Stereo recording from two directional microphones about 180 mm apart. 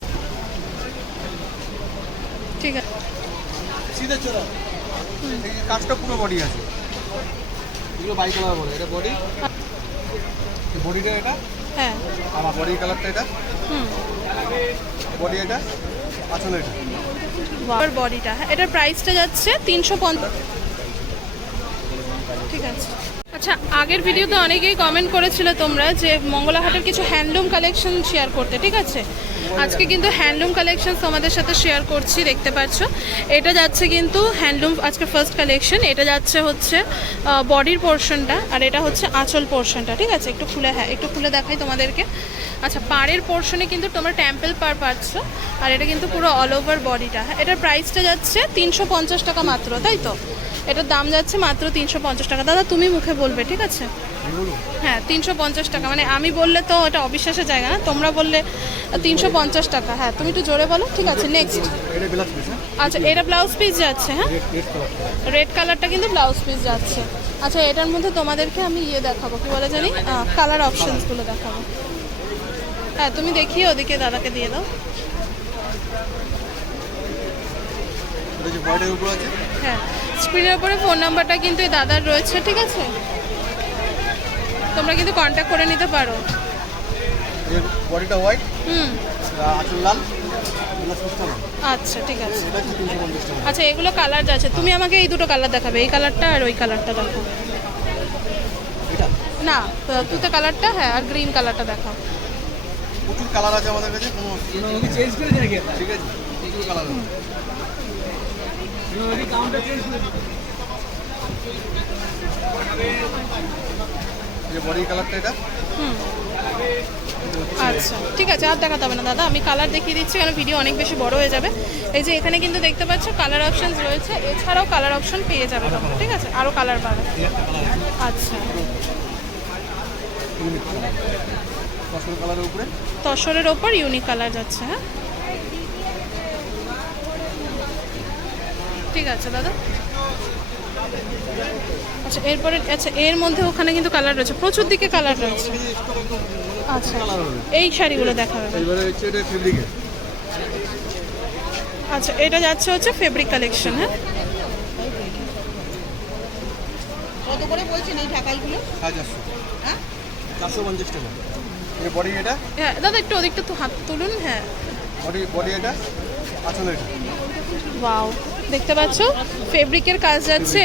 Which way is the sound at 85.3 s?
10° right (ahead or behind).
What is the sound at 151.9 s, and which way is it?
Speech, 5° right (ahead or behind).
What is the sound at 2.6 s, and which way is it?
Speech, 15° right (ahead or behind).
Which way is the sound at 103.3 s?
15° right (ahead or behind).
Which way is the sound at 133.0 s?
10° right (ahead or behind).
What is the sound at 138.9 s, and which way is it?
Speech, centre (ahead or behind).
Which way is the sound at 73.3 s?
15° right (ahead or behind).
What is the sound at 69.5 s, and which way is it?
Speech, 15° right (ahead or behind).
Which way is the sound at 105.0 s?
65° right (ahead or behind).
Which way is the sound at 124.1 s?
10° right (ahead or behind).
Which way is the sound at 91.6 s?
10° right (ahead or behind).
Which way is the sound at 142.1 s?
5° right (ahead or behind).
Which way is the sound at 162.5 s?
10° right (ahead or behind).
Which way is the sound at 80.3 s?
10° right (ahead or behind).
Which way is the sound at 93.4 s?
15° right (ahead or behind).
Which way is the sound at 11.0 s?
30° right (ahead or behind).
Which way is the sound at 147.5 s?
10° right (ahead or behind).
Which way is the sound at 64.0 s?
10° right (ahead or behind).